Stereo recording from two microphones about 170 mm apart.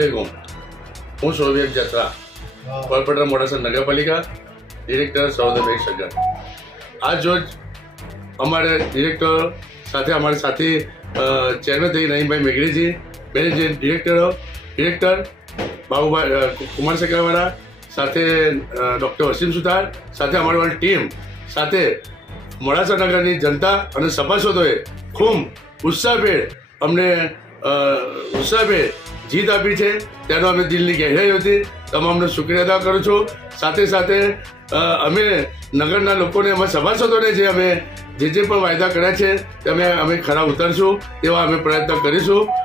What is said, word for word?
હું સૌદેવ જત્રા, કોર્પોરેટર મોડાસા નગરપાલિકા, ડિરેક્ટર સૌદેવભાઈ સગર. આજ રોજ અમારે ડિરેક્ટર સાથે અમારી સાથે ચેરમેન થઈ નહીમભાઈ મેઘડીજી, મેનેજિંગ ડિરેક્ટરો ડિરેક્ટર બાબુભાઈ કુમાર સેકરવાળા, સાથે ડૉક્ટર વસીમ સુથાર, સાથે અમારી ટીમ, સાથે મોડાસા નગરની જનતા અને સભાસદોએ ખૂબ ઉત્સાહભેર અમને ઉત્સાહભેર જીત આપી છે. તેનો અમે દિલની ગહેરાઈ હતી, તમામને શુક્રિયા અદા કરું છું. સાથે સાથે અમે નગરના લોકોને, અમારા સભાસદોને જે અમે જે જે પણ વાયદા કર્યા છે તે અમે અમે ખરા ઉતરશું, એવા અમે પ્રયત્ન કરીશું.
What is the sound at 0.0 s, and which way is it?
Speech, centre (ahead or behind).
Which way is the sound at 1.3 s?
15° left (ahead or behind).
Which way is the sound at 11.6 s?
20° right (ahead or behind).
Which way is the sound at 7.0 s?
Centre (ahead or behind).